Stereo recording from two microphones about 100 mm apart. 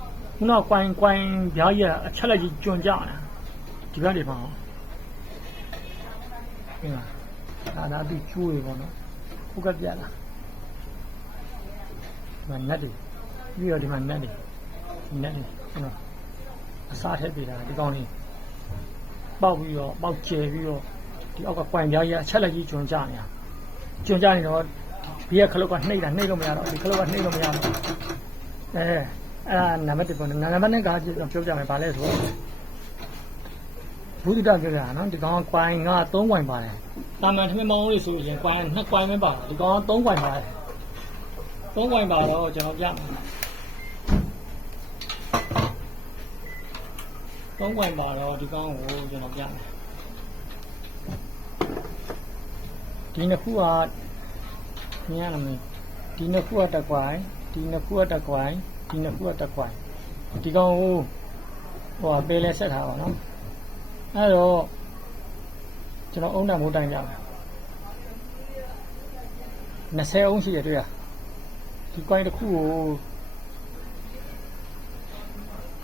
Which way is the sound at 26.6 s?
35° right (ahead or behind).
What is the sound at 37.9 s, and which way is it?
Speech, 90° right.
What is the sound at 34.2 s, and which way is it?
Speech, 30° right (ahead or behind).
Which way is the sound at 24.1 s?
25° right (ahead or behind).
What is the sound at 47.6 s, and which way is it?
Speech, 90° right.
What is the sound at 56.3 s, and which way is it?
Speech, 40° right (ahead or behind).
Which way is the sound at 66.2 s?
45° right (ahead or behind).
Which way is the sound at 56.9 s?
35° right (ahead or behind).